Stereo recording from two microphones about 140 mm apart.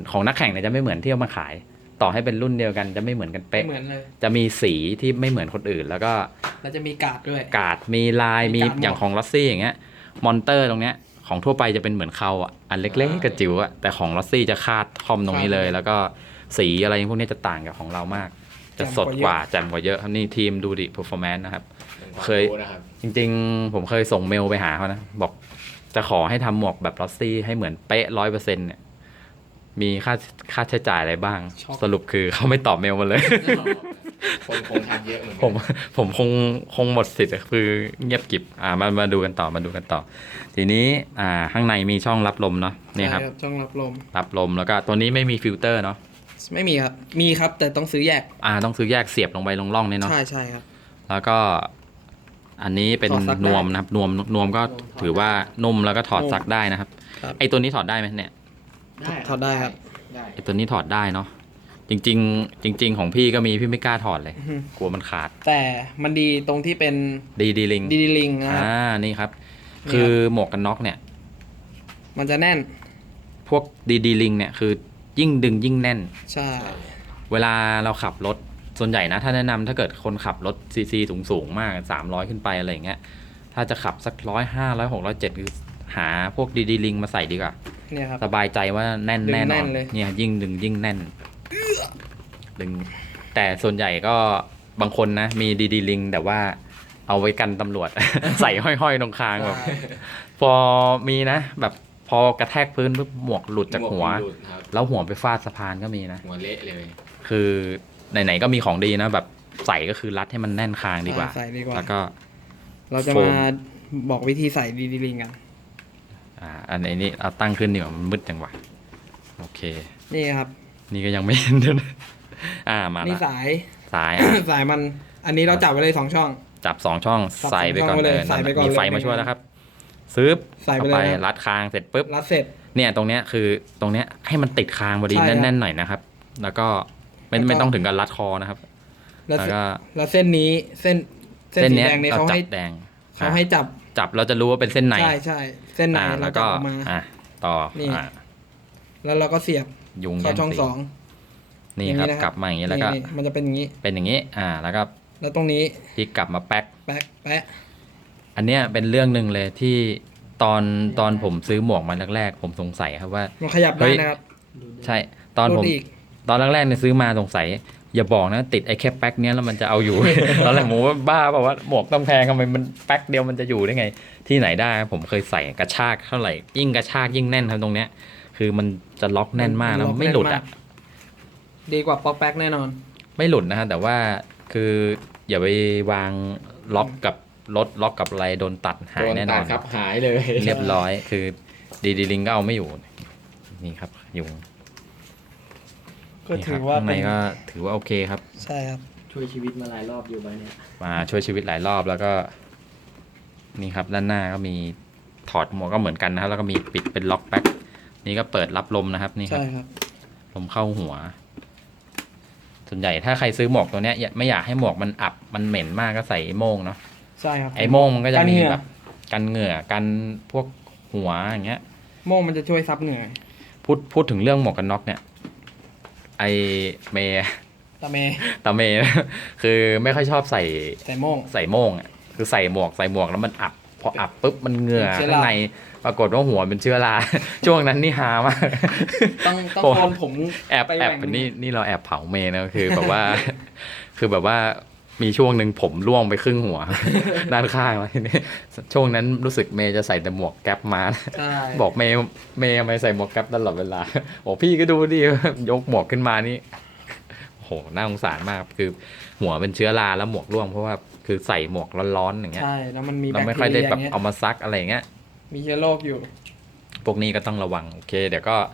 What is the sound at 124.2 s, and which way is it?
Speech, 90° left.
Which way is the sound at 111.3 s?
90° left.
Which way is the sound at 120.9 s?
5° right (ahead or behind).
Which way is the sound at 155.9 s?
5° right (ahead or behind).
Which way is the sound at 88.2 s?
10° left (ahead or behind).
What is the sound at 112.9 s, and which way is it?
Speech, 80° left.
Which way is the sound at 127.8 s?
90° left.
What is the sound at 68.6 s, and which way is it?
Speech, 5° right (ahead or behind).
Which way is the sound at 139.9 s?
90° left.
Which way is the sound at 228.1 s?
10° left (ahead or behind).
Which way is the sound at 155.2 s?
90° left.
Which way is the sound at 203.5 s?
5° left (ahead or behind).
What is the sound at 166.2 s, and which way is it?
Speech, 5° right (ahead or behind).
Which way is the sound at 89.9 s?
5° right (ahead or behind).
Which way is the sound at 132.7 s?
5° right (ahead or behind).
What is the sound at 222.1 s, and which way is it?
Speech, 80° left.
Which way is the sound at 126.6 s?
10° right (ahead or behind).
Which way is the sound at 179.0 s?
10° right (ahead or behind).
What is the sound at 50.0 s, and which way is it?
Speech, 80° left.